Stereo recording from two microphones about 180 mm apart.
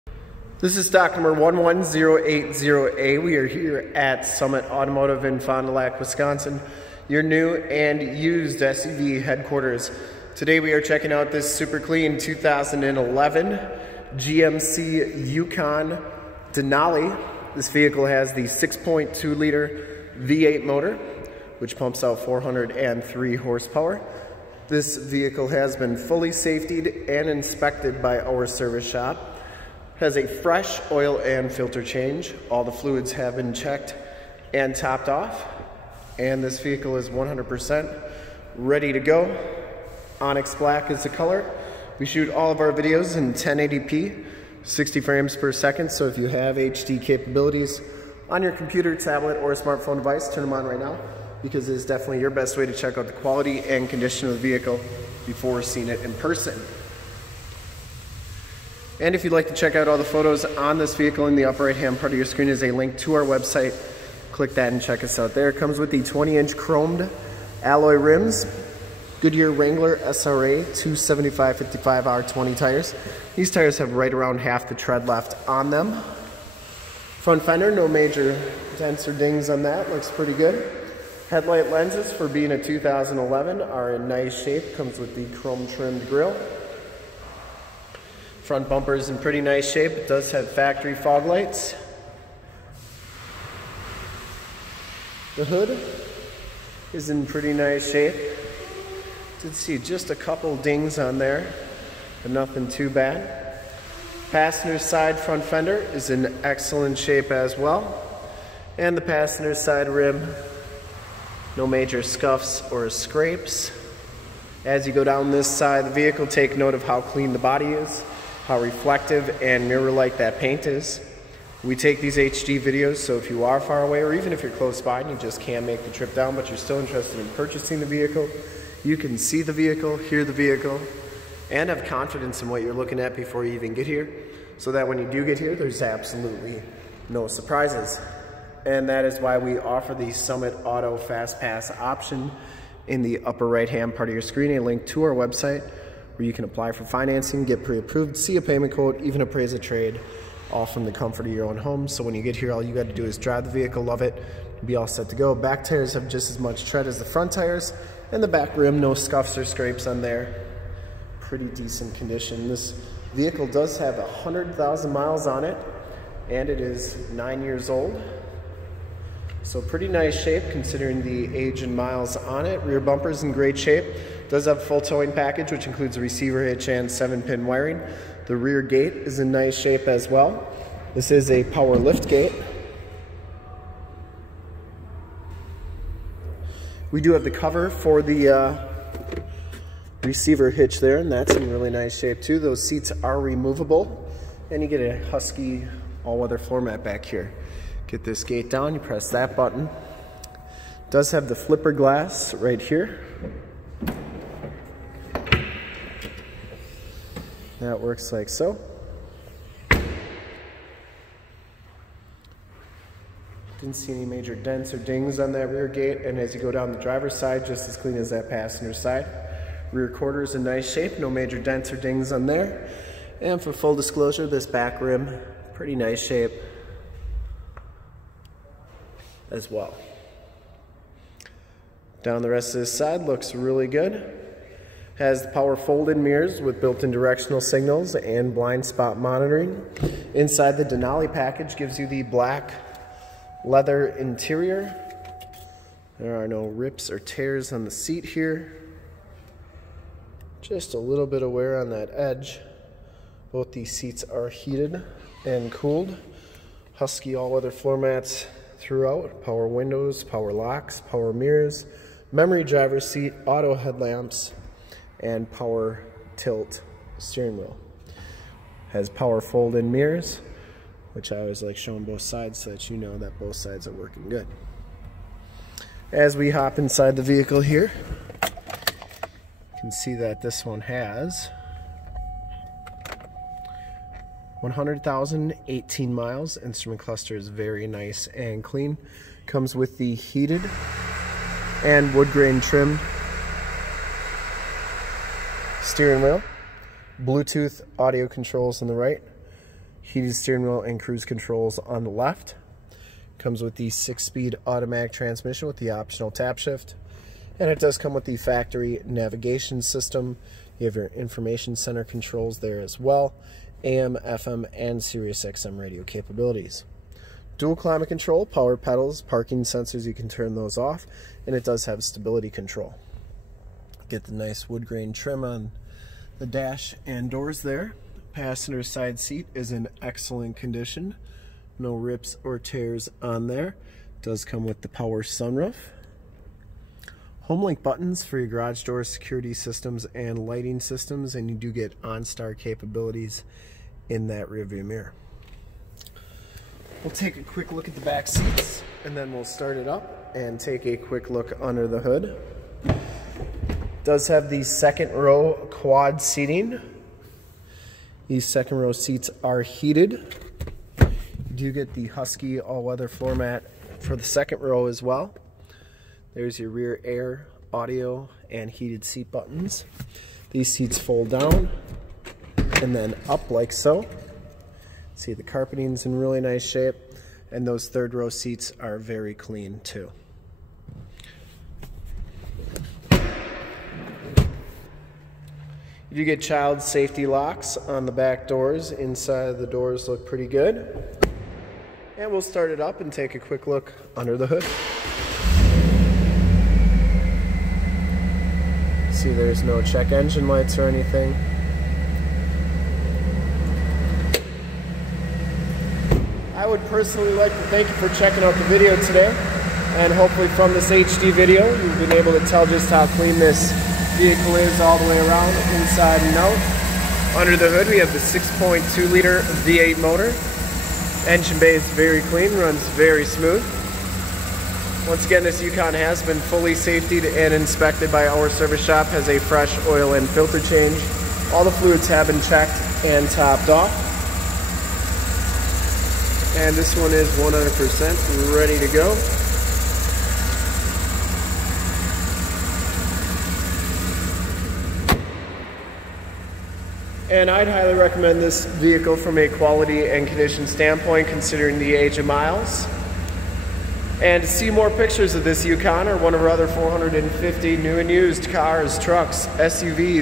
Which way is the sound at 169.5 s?
10° right (ahead or behind).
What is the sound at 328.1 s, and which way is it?
Speech, centre (ahead or behind).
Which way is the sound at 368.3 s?
10° right (ahead or behind).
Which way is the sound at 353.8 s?
15° right (ahead or behind).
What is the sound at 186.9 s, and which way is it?
Speech, 15° right (ahead or behind).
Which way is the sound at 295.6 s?
20° right (ahead or behind).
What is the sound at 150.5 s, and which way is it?
A man's voice, 30° right (ahead or behind).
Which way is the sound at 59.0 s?
Centre (ahead or behind).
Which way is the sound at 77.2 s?
25° right (ahead or behind).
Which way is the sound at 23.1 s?
10° left (ahead or behind).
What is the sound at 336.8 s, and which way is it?
Speech, 20° right (ahead or behind).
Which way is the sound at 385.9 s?
Centre (ahead or behind).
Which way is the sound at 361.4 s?
20° right (ahead or behind).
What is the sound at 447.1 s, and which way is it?
A man's voice, 40° right (ahead or behind).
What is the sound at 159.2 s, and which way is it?
Speech, 10° right (ahead or behind).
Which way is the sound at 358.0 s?
30° right (ahead or behind).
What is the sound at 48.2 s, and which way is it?
A man's voice, 15° right (ahead or behind).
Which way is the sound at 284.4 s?
10° right (ahead or behind).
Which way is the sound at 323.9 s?
20° right (ahead or behind).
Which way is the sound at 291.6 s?
20° right (ahead or behind).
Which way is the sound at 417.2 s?
Centre (ahead or behind).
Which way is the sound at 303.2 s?
40° right (ahead or behind).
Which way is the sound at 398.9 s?
20° right (ahead or behind).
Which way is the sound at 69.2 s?
30° right (ahead or behind).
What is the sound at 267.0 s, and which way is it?
Speech, 25° right (ahead or behind).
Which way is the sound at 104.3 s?
10° right (ahead or behind).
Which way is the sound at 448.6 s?
15° right (ahead or behind).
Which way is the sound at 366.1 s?
10° right (ahead or behind).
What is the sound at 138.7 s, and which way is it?
A man's voice, 10° right (ahead or behind).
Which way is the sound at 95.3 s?
30° right (ahead or behind).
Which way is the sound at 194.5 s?
10° right (ahead or behind).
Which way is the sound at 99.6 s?
5° right (ahead or behind).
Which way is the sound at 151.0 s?
10° right (ahead or behind).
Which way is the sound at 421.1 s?
5° right (ahead or behind).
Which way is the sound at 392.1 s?
Centre (ahead or behind).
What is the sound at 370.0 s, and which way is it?
Speech, 30° right (ahead or behind).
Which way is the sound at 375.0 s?
15° right (ahead or behind).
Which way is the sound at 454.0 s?
5° left (ahead or behind).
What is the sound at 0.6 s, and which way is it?
A man's voice, 10° right (ahead or behind).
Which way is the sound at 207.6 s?
20° right (ahead or behind).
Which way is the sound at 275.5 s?
20° right (ahead or behind).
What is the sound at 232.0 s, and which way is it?
Speech, centre (ahead or behind).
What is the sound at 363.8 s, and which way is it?
Speech, 5° left (ahead or behind).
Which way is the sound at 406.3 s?
20° right (ahead or behind).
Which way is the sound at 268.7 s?
15° right (ahead or behind).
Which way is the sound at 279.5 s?
Centre (ahead or behind).